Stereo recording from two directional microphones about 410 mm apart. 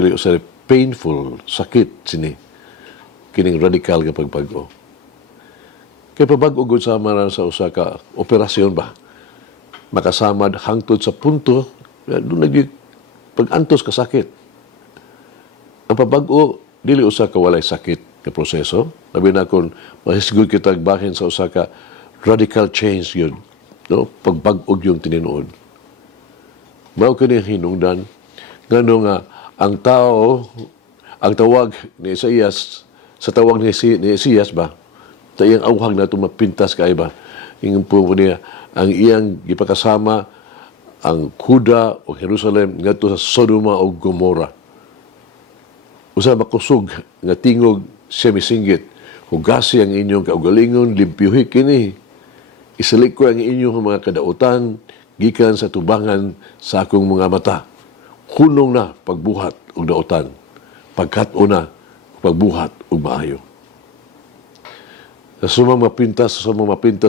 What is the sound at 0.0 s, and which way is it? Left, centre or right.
Speech, centre.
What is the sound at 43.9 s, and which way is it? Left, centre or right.
A man's voice, centre.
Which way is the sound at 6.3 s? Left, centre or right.
Centre.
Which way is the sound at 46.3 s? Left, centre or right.
Centre.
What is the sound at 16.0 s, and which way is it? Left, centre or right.
Speech, centre.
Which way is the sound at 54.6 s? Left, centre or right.
Centre.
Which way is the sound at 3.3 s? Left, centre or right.
Centre.